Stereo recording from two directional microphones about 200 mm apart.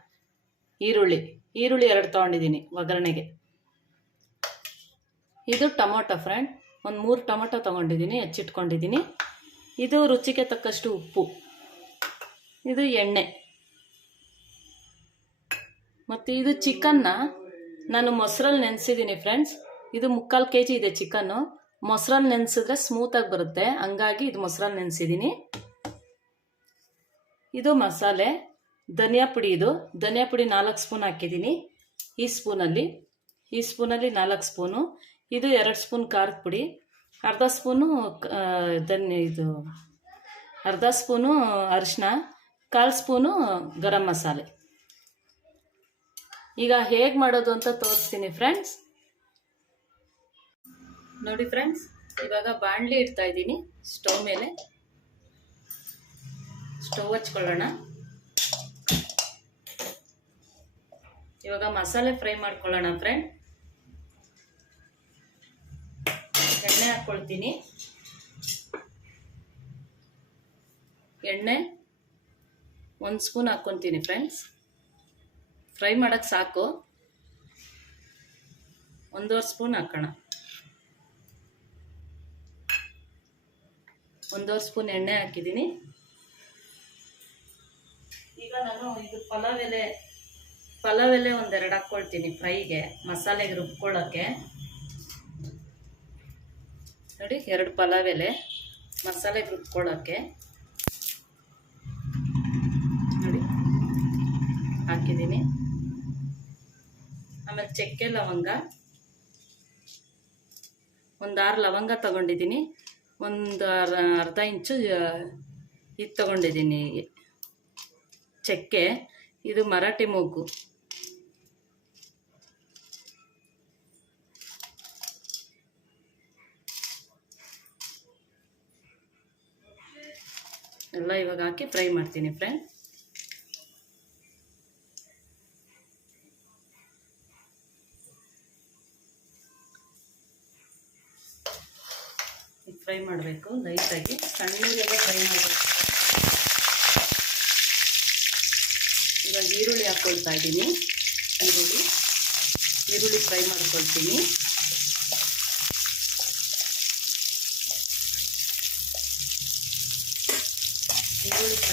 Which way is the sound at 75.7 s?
55° right (ahead or behind).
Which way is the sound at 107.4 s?
55° right (ahead or behind).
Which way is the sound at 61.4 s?
60° right (ahead or behind).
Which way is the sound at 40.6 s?
35° right (ahead or behind).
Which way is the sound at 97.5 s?
45° right (ahead or behind).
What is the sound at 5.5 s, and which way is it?
A woman's voice, 25° right (ahead or behind).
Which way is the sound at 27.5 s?
45° right (ahead or behind).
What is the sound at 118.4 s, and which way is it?
Speech, 55° right (ahead or behind).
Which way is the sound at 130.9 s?
55° right (ahead or behind).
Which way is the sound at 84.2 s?
50° right (ahead or behind).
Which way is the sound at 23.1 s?
20° right (ahead or behind).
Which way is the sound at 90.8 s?
55° right (ahead or behind).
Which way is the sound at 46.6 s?
30° right (ahead or behind).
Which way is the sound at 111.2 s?
55° right (ahead or behind).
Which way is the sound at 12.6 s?
30° right (ahead or behind).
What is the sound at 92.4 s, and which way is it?
A woman's voice, 55° right (ahead or behind).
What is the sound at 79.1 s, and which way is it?
A woman's voice, 55° right (ahead or behind).